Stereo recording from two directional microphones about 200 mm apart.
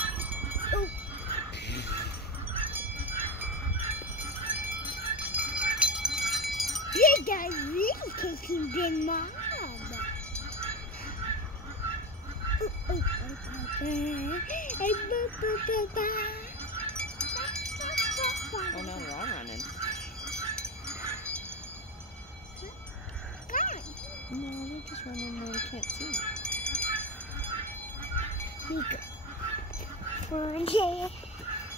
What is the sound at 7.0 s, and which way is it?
Wind chime, 45° left (ahead or behind).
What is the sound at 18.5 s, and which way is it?
Bell, 35° left (ahead or behind).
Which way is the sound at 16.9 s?
5° left (ahead or behind).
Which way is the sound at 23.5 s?
40° left (ahead or behind).